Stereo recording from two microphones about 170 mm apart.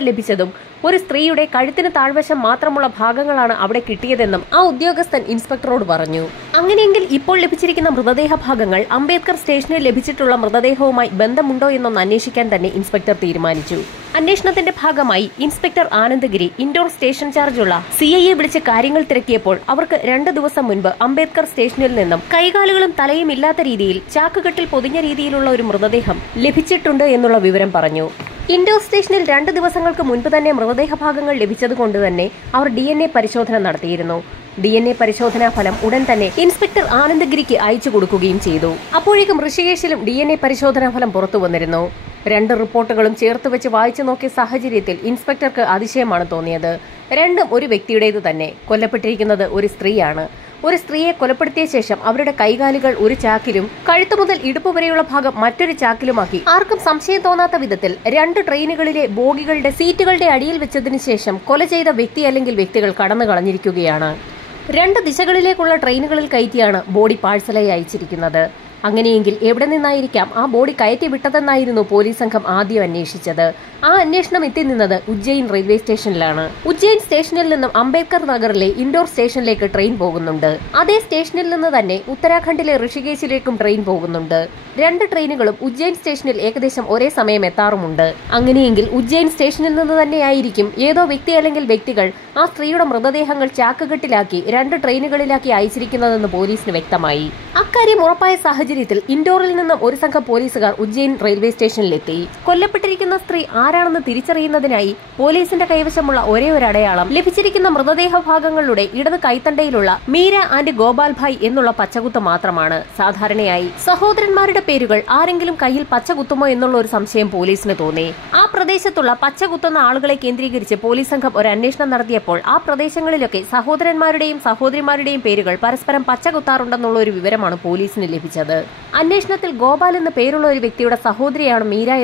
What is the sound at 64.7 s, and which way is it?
A woman's voice, 35° left (ahead or behind).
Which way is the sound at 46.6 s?
25° left (ahead or behind).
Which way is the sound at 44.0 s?
15° left (ahead or behind).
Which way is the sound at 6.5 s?
40° left (ahead or behind).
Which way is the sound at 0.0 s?
20° left (ahead or behind).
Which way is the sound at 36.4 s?
40° left (ahead or behind).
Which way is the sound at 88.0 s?
30° left (ahead or behind).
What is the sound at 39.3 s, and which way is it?
A woman's voice, 20° left (ahead or behind).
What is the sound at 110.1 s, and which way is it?
A woman's voice, 35° left (ahead or behind).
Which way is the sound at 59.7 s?
25° left (ahead or behind).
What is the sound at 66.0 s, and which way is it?
A woman's voice, 30° left (ahead or behind).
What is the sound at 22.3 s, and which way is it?
A woman's voice, 45° left (ahead or behind).